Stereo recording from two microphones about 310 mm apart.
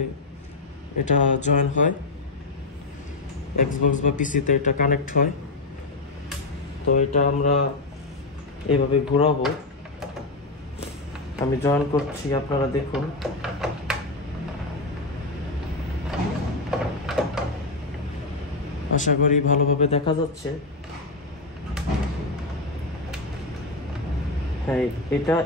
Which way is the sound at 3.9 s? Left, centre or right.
Left.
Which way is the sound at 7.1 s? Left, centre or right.
Left.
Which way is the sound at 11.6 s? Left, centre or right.
Centre.